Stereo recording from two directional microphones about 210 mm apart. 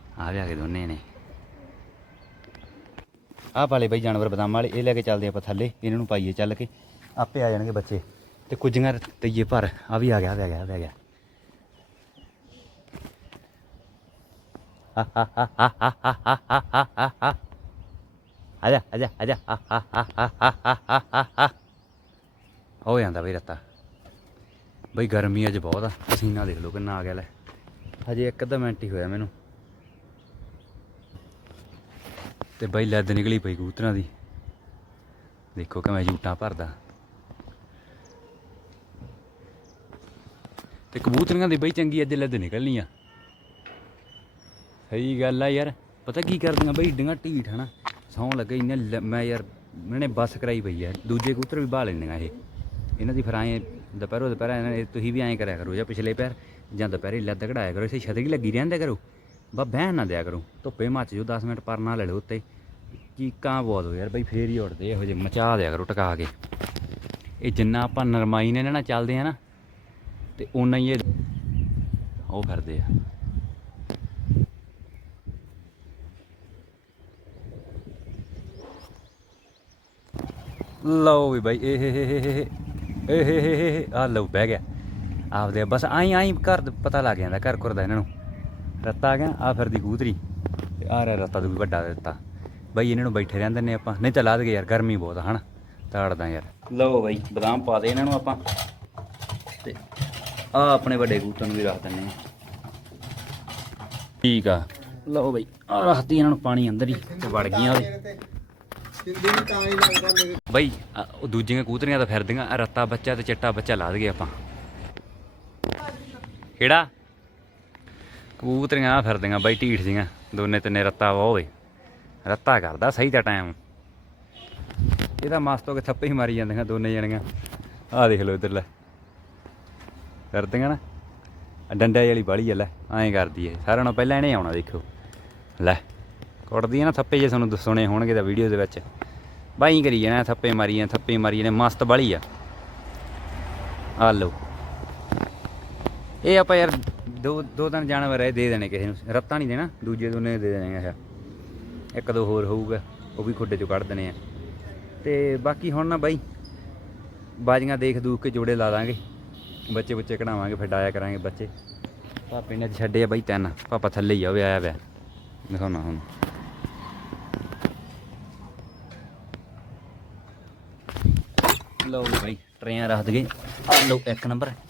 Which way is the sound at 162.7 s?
10° right (ahead or behind).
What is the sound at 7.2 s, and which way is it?
Speech, 15° left (ahead or behind).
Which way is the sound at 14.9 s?
15° left (ahead or behind).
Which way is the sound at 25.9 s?
15° left (ahead or behind).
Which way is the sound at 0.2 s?
Centre (ahead or behind).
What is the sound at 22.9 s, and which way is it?
Speech, centre (ahead or behind).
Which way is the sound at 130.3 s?
5° left (ahead or behind).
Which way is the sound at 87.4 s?
Centre (ahead or behind).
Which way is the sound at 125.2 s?
10° left (ahead or behind).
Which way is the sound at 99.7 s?
Centre (ahead or behind).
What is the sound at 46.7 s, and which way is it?
Speech, 35° left (ahead or behind).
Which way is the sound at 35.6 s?
Centre (ahead or behind).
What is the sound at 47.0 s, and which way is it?
Speech, 20° left (ahead or behind).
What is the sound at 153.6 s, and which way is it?
Speech, centre (ahead or behind).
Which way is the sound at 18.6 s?
15° right (ahead or behind).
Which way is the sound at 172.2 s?
Centre (ahead or behind).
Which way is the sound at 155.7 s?
5° left (ahead or behind).